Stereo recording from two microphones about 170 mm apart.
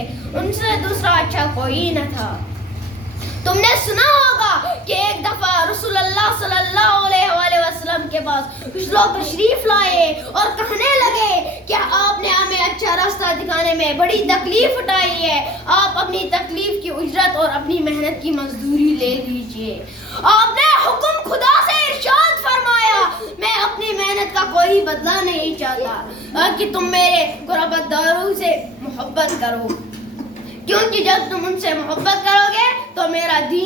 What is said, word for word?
उनसे दूसरा अच्छा कोई न था। तुमने सुना होगा कि एक दफा रसूलुल्लाह सल्लल्लाहु अलैहि वसल्लम के पास कुछ लोग तशरीफ लाए और कहने लगे कि आपने हमें अच्छा रास्ता दिखाने में बड़ी तकलीफ उठाई है, आप अपनी तकलीफ की उजरत और अपनी मेहनत की मजदूरी ले लीजिए। आपने हुक्म खुदा से इरशाद फरमाया, मैं अपनी मेहनत का कोई बदला नहीं चाहता कि तुम मेरे कुर्बतदारों से मोहब्बत करो, क्योंकि जब तुम उनसे मोहब्बत करोगे तो मेरा दीन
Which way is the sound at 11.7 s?
15° left (ahead or behind).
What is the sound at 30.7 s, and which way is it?
A woman's voice, 5° left (ahead or behind).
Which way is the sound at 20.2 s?
Centre (ahead or behind).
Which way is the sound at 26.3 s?
Centre (ahead or behind).